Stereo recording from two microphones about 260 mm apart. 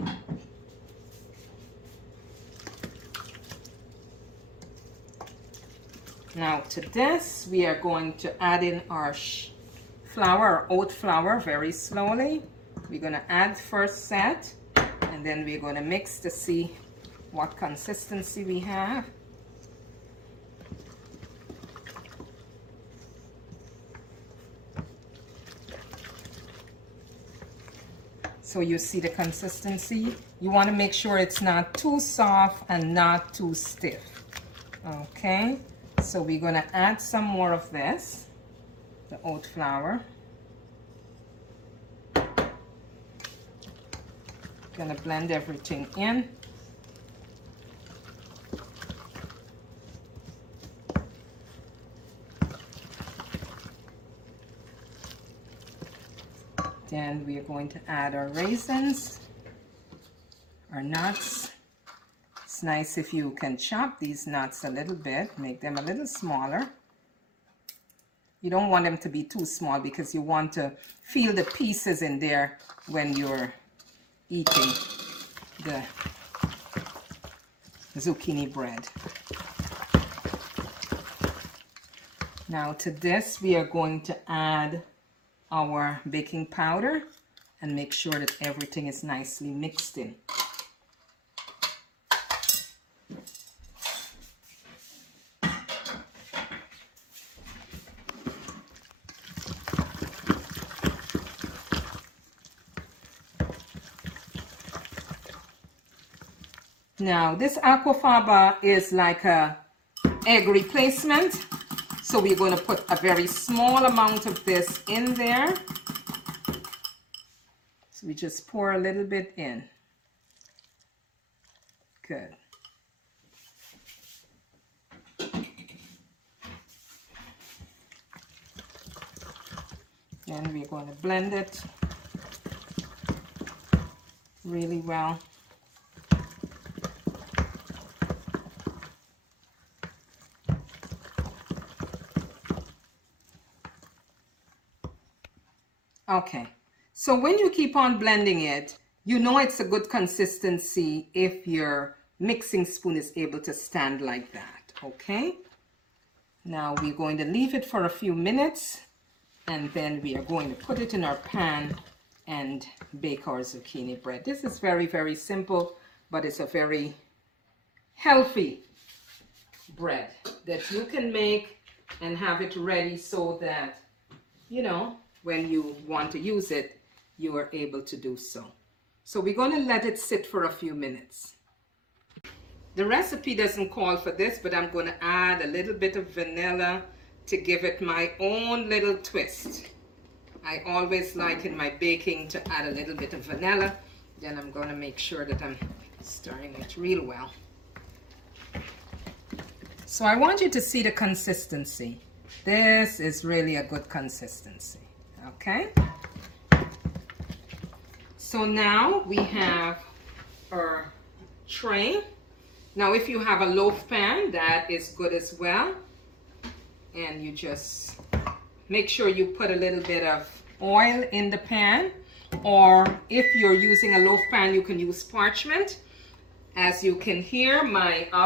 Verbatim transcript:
Now to this, we are going to add in our flour, our oat flour, very slowly. We're going to add first set, and then we're going to mix to see what consistency we have. So you see the consistency. You want to make sure it's not too soft and not too stiff. Okay, so we're going to add some more of this, the oat flour. Going to blend everything in. Then we are going to add our raisins, our nuts. It's nice if you can chop these nuts a little bit, make them a little smaller. You don't want them to be too small because you want to feel the pieces in there when you're eating the zucchini bread. Now to this, we are going to add our baking powder and make sure that everything is nicely mixed in. Now this aquafaba is like a egg replacement. So we're going to put a very small amount of this in there. So we just pour a little bit in. Good. Then we're going to blend it really well. Okay, so when you keep on blending it, you know it's a good consistency if your mixing spoon is able to stand like that, okay? Now we're going to leave it for a few minutes, and then we are going to put it in our pan and bake our zucchini bread. This is very, very simple, but it's a very healthy bread that you can make and have it ready so that, you know, when you want to use it, you are able to do so. So we're going to let it sit for a few minutes. The recipe doesn't call for this, but I'm going to add a little bit of vanilla to give it my own little twist. I always like in my baking to add a little bit of vanilla. Then I'm going to make sure that I'm stirring it real well. So I want you to see the consistency. This is really a good consistency. Okay, so now we have our tray. Now if you have a loaf pan, that is good as well. And you just make sure you put a little bit of oil in the pan, or if you're using a loaf pan, you can use parchment. As you can hear, my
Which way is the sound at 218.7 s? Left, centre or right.
Centre.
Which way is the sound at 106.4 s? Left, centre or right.
Centre.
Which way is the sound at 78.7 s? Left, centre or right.
Centre.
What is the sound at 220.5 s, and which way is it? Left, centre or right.
Speech, centre.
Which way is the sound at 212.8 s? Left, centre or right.
Centre.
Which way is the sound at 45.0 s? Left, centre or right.
Centre.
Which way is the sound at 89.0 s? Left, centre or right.
Centre.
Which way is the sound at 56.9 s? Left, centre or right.
Centre.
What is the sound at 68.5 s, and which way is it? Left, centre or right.
Speech, centre.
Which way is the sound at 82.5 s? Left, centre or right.
Centre.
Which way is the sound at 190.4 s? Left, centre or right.
Centre.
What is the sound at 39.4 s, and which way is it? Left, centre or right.
A woman's voice, centre.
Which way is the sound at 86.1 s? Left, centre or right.
Centre.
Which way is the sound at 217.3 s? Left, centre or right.
Centre.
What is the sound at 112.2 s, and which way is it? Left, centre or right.
Speech, centre.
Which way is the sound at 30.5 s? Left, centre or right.
Centre.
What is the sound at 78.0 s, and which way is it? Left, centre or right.
Speech, centre.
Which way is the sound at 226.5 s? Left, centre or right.
Centre.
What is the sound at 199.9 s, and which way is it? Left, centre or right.
Speech, centre.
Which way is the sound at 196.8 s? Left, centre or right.
Centre.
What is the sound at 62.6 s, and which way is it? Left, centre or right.
Speech, centre.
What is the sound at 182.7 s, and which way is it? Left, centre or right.
Speech, centre.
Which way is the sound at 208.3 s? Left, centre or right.
Centre.